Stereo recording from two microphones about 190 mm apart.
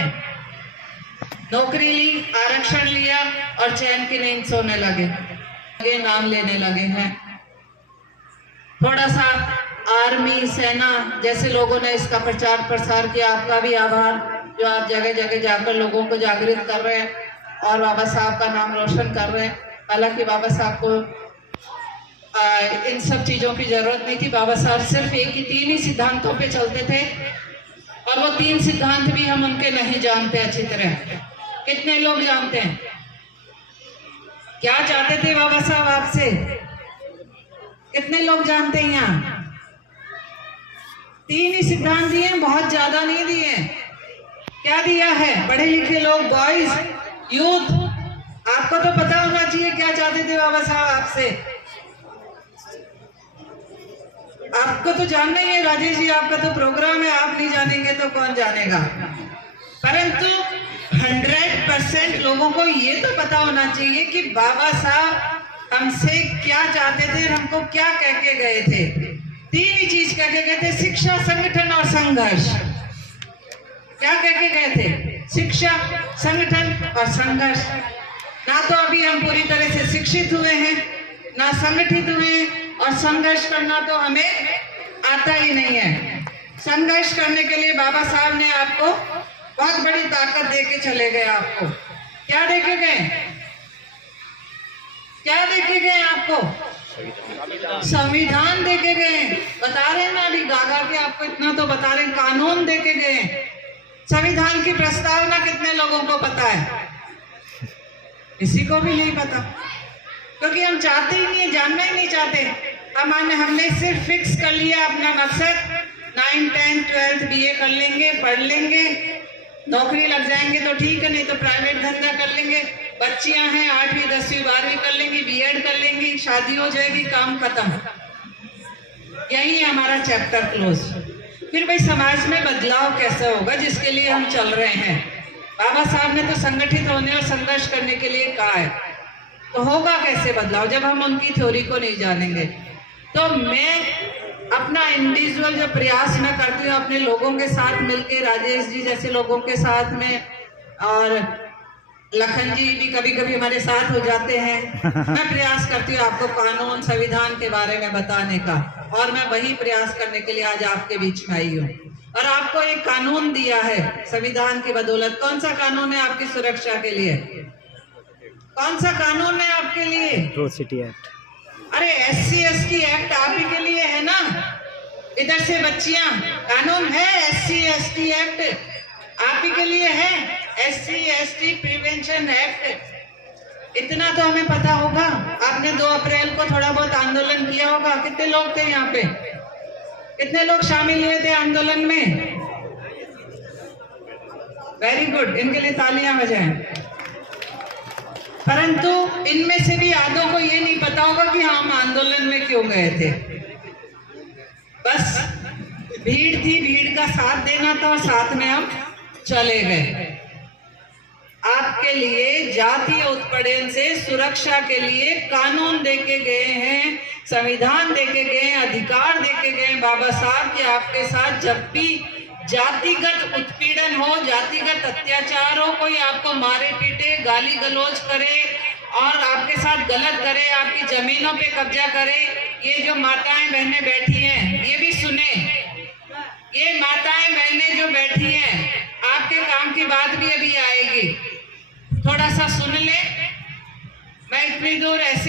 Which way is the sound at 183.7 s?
75° left (ahead or behind).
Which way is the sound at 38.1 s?
80° left.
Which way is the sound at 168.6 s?
80° left.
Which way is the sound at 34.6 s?
75° left (ahead or behind).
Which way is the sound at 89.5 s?
90° left.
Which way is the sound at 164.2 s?
75° left (ahead or behind).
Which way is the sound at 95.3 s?
90° left.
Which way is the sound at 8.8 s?
90° left.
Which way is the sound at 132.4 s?
75° left (ahead or behind).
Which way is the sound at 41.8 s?
75° left (ahead or behind).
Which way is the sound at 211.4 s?
70° left (ahead or behind).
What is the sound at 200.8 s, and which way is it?
A man's voice, 70° left (ahead or behind).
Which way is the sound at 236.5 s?
70° left (ahead or behind).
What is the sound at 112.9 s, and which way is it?
A man's voice, 75° left (ahead or behind).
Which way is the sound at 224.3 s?
70° left (ahead or behind).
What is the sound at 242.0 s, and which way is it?
A man's voice, 70° left (ahead or behind).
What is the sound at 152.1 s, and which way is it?
A man's voice, 75° left (ahead or behind).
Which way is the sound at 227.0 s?
70° left (ahead or behind).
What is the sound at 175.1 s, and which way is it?
A man's voice, 75° left (ahead or behind).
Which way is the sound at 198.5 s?
75° left (ahead or behind).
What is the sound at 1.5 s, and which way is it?
A man's voice, 70° left (ahead or behind).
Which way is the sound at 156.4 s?
75° left (ahead or behind).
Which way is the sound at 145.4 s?
80° left.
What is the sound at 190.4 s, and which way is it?
A man's voice, 70° left (ahead or behind).